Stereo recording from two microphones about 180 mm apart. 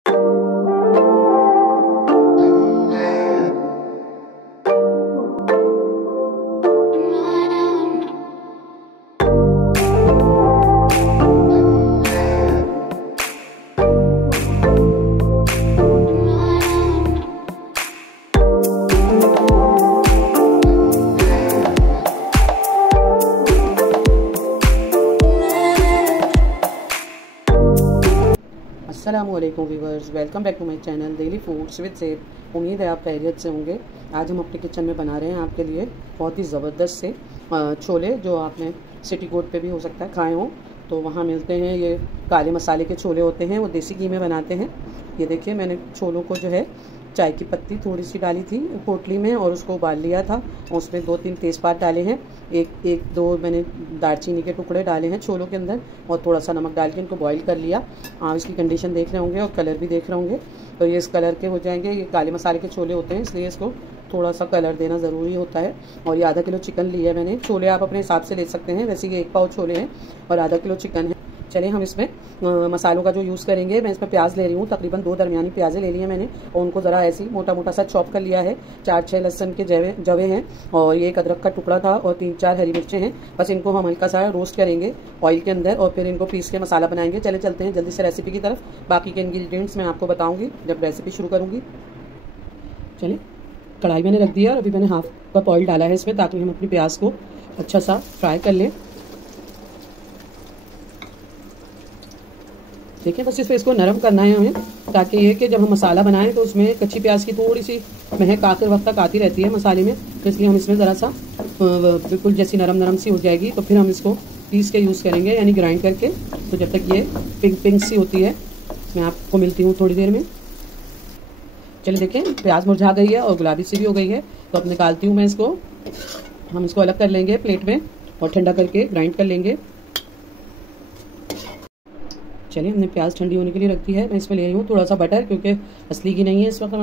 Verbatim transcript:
अस्सलामुअलैकुम viewers, welcome back to my channel daily foods with safe. उम्मीद है आप खैरियत से होंगे। आज हम अपने किचन में बना रहे हैं आपके लिए बहुत ही ज़बरदस्त से छोले, जो आपने सिटी गोट पे भी हो सकता है खाए हों, तो वहाँ मिलते हैं। ये काले मसाले के छोले होते हैं, वो देसी घी में बनाते हैं। ये देखिए, मैंने छोलों को जो है चाय की पत्ती थोड़ी सी डाली थी पोटली में और उसको उबाल लिया था। उसमें दो तीन तेज़पात डाले हैं, एक एक दो मैंने दालचीनी के टुकड़े डाले हैं छोलों के अंदर, और थोड़ा सा नमक डाल के इनको बॉईल कर लिया। आप इसकी कंडीशन देख रहे होंगे और कलर भी देख रहे होंगे, तो ये इस कलर के हो जाएंगे। ये काले मसाले के छोले होते हैं, इसलिए इसको थोड़ा सा कलर देना ज़रूरी होता है। और ये आधा किलो चिकन लिया है मैंने। छोले आप अपने हिसाब से ले सकते हैं, वैसे ये एक पाव छोले हैं और आधा किलो चिकन है। चलिए हम इसमें आ, मसालों का जो यूज़ करेंगे, मैं इसमें प्याज ले रही हूँ, तकरीबन दो दरमियानी प्याज़ें ले ली हैं मैंने, और उनको ज़रा ऐसी मोटा मोटा सा चॉप कर लिया है। चार छः लहसुन के जवे जवे हैं, और ये एक अदरक का टुकड़ा था, और तीन चार हरी मिर्चें हैं। बस इनको हम हल्का सा रोस्ट करेंगे ऑयल के अंदर, और फिर इनको पीस के मसाला बनाएंगे। चले चलते हैं जल्दी से रेसिपी की तरफ। बाकी के इंग्रेडिएंट्स मैं आपको बताऊँगी जब रेसिपी शुरू करूँगी। चलिए, कढ़ाई मैंने रख दिया और अभी मैंने हाफ कप ऑयल डाला है इसमें, ताकि हम अपनी प्याज को अच्छा सा फ्राई कर लें। देखिए, बस इसको इसको नरम करना है हमें, ताकि ये कि जब हम मसाला बनाएं तो उसमें कच्ची प्याज की थोड़ी सी महक आखिर वक्त तक आती रहती है मसाले में, तो इसलिए हम इसमें ज़रा सा बिल्कुल जैसी नरम नरम सी हो जाएगी तो फिर हम इसको पीस के यूज़ करेंगे, यानी ग्राइंड करके। तो जब तक ये पिंक पिंक सी होती है, मैं आपको मिलती हूँ थोड़ी देर में। चलिए देखें, प्याज मुरझा गई है और गुलाबी सी भी हो गई है, तो अब निकालती हूँ मैं इसको। हम इसको अलग कर लेंगे प्लेट में और ठंडा करके ग्राइंड कर लेंगे। चलिए, हमने प्याज ठंडी होने के लिए रख दी है। मैं इसमें ले रही हूँ थोड़ा सा बटर, क्योंकि असली घी नहीं है इस वक्त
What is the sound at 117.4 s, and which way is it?
Speech, 40° right (ahead or behind).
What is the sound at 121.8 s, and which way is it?
Speech, 35° right (ahead or behind).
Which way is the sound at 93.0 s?
30° right (ahead or behind).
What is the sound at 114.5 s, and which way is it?
Speech, 40° right (ahead or behind).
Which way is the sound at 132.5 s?
40° right (ahead or behind).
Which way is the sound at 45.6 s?
20° right (ahead or behind).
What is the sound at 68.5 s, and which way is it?
A woman's voice, 25° right (ahead or behind).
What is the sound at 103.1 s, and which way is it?
Speech, 30° right (ahead or behind).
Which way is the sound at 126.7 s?
35° right (ahead or behind).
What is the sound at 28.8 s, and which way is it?
Speech, 20° right (ahead or behind).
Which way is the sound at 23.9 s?
Centre (ahead or behind).